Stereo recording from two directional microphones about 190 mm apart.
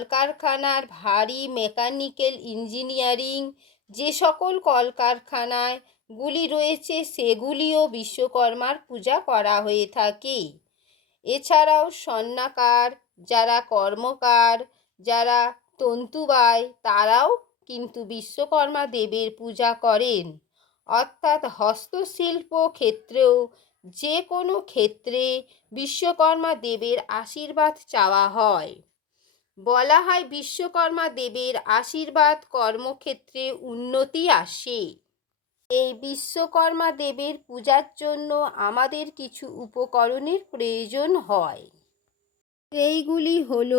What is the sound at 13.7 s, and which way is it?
A woman's voice, 20° left (ahead or behind).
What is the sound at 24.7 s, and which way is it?
Speech, 90° left.